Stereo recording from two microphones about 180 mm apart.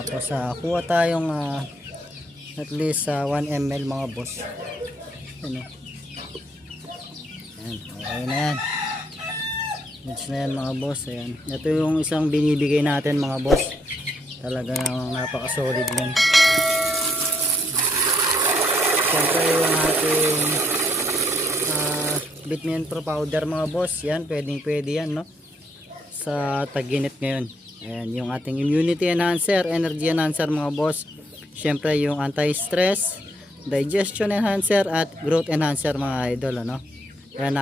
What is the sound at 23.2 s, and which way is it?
Speech, 5° right (ahead or behind).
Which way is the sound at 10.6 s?
5° left (ahead or behind).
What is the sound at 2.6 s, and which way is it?
Speech, 5° right (ahead or behind).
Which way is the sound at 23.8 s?
5° right (ahead or behind).